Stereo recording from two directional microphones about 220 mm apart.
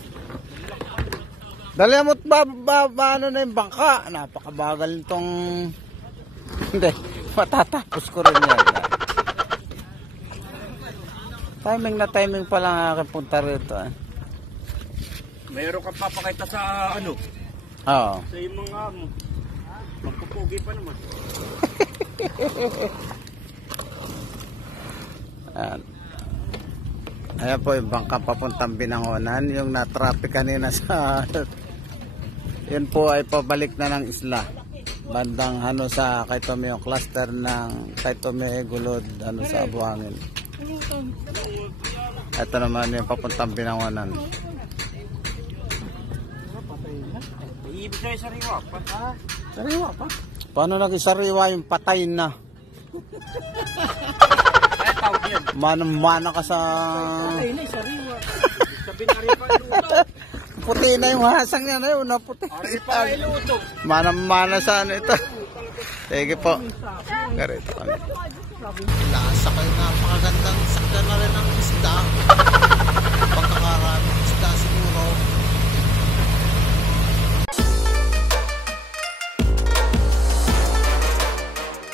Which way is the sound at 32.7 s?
10° right (ahead or behind).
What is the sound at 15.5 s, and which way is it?
Speech, 10° right (ahead or behind).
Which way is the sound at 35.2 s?
20° right (ahead or behind).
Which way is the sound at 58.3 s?
15° right (ahead or behind).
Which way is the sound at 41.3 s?
55° left (ahead or behind).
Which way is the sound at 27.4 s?
5° right (ahead or behind).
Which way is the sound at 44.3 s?
50° left (ahead or behind).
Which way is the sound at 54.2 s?
Centre (ahead or behind).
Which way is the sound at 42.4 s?
5° right (ahead or behind).